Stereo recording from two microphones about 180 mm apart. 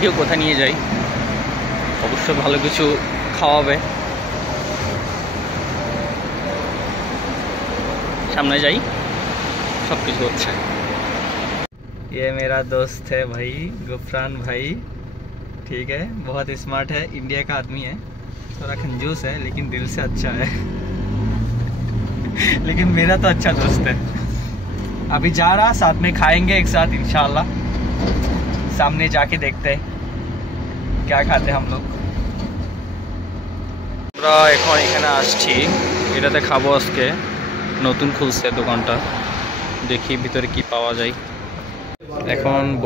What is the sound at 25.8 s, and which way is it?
Speech, 10° left (ahead or behind).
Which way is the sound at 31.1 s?
15° left (ahead or behind).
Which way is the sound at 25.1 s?
20° left (ahead or behind).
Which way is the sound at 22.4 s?
15° left (ahead or behind).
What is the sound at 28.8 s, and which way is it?
Speech, 10° left (ahead or behind).